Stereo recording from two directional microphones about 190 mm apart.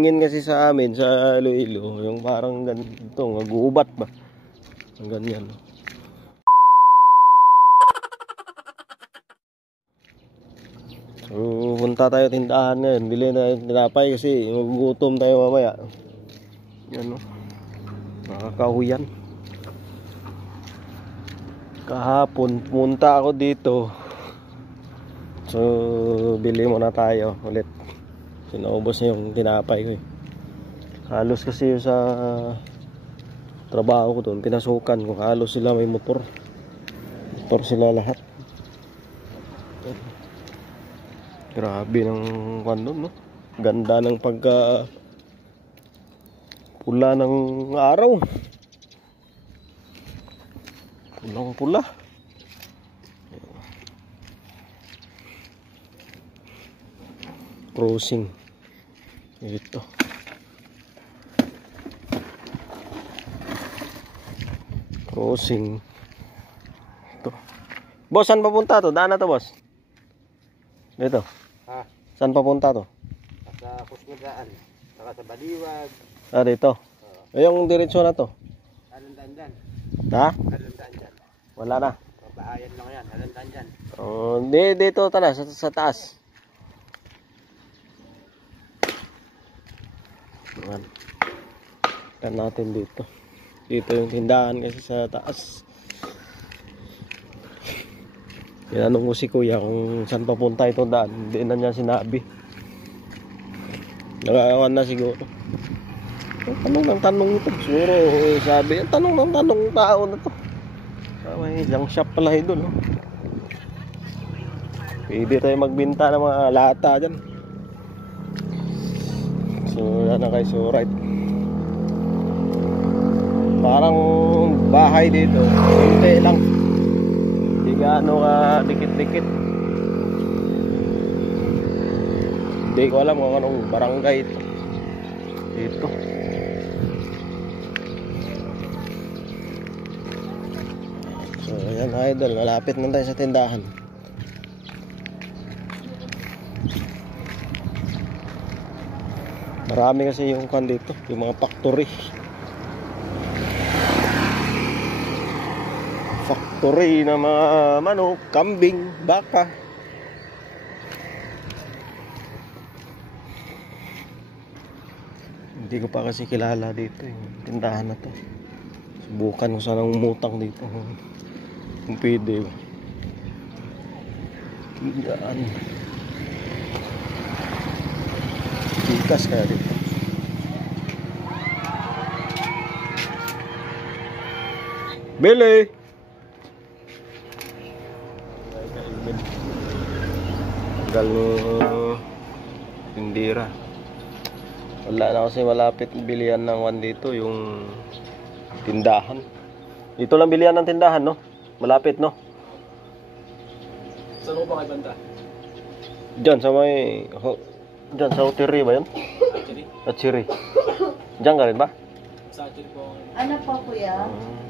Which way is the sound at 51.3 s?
25° left (ahead or behind).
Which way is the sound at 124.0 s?
25° left (ahead or behind).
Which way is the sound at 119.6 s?
40° left (ahead or behind).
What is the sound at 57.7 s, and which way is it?
Speech, 25° left (ahead or behind).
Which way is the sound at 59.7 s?
Centre (ahead or behind).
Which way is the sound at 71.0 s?
5° left (ahead or behind).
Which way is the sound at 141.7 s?
45° left (ahead or behind).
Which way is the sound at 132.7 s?
40° left (ahead or behind).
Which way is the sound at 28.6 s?
30° left (ahead or behind).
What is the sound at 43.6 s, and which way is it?
Speech, 25° left (ahead or behind).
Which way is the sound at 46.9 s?
35° left (ahead or behind).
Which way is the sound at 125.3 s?
20° right (ahead or behind).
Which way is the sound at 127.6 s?
5° left (ahead or behind).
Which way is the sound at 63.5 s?
10° right (ahead or behind).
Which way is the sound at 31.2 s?
15° left (ahead or behind).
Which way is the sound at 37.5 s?
40° left (ahead or behind).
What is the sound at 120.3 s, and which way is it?
Speech, 40° left (ahead or behind).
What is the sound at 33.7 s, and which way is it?
Speech, 20° left (ahead or behind).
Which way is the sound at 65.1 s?
15° left (ahead or behind).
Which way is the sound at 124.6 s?
45° left (ahead or behind).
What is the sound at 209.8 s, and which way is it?
A man's voice, 5° left (ahead or behind).